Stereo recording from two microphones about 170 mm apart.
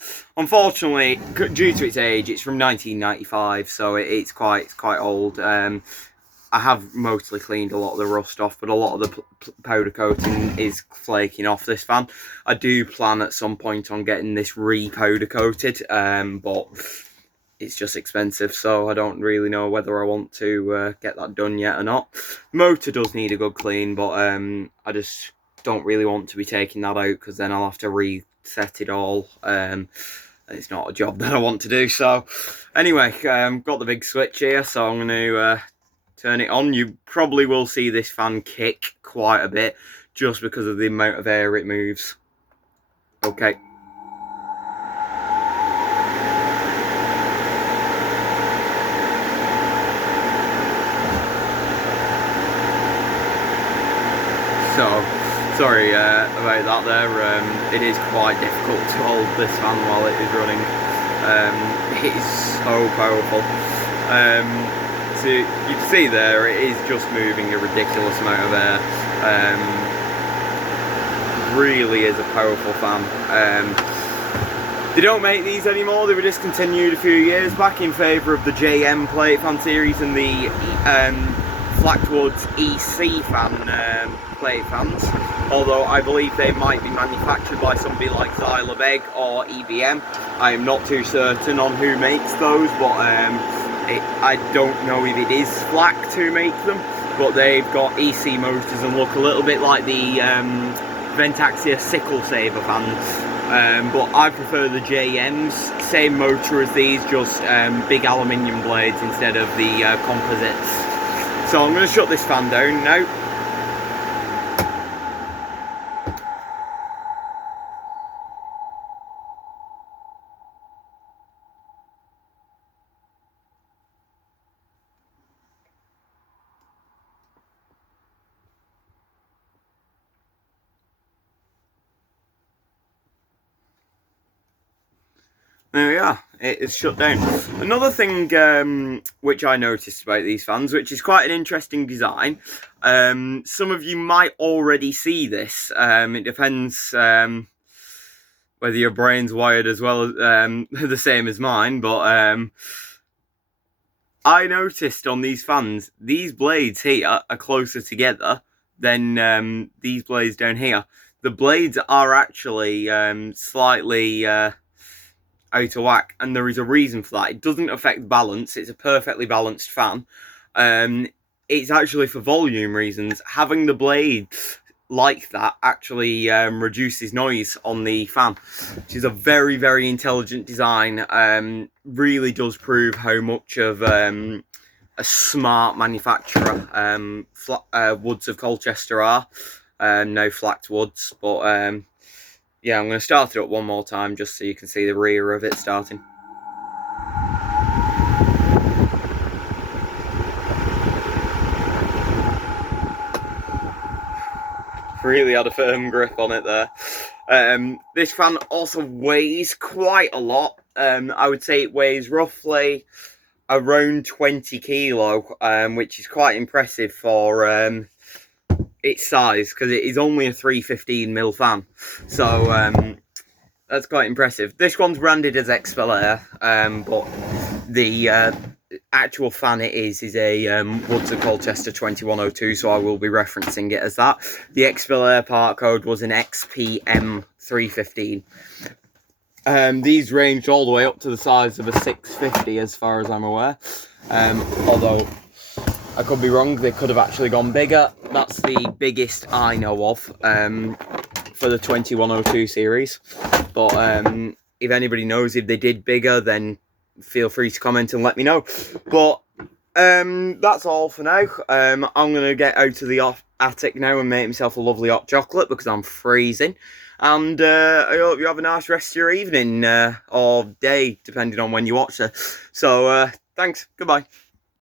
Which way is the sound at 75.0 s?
10° left (ahead or behind).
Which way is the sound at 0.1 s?
10° left (ahead or behind).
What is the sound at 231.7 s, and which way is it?
Speech, 15° left (ahead or behind).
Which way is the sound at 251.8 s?
30° left (ahead or behind).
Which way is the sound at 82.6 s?
10° left (ahead or behind).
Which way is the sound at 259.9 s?
15° left (ahead or behind).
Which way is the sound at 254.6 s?
20° left (ahead or behind).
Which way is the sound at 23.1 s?
10° left (ahead or behind).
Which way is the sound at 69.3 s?
10° left (ahead or behind).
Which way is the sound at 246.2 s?
25° left (ahead or behind).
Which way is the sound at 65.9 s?
10° left (ahead or behind).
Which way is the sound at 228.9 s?
20° left (ahead or behind).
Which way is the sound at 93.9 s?
10° left (ahead or behind).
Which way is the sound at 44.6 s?
15° right (ahead or behind).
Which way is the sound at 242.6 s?
30° left (ahead or behind).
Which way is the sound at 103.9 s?
10° left (ahead or behind).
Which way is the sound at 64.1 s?
10° left (ahead or behind).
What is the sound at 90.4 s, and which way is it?
Speech, 10° left (ahead or behind).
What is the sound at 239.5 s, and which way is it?
Speech, 20° left (ahead or behind).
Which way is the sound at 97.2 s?
10° left (ahead or behind).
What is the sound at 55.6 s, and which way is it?
Speech, 10° left (ahead or behind).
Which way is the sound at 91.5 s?
15° left (ahead or behind).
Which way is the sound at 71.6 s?
10° left (ahead or behind).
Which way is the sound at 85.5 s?
10° left (ahead or behind).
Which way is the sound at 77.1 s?
10° left (ahead or behind).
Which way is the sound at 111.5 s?
15° left (ahead or behind).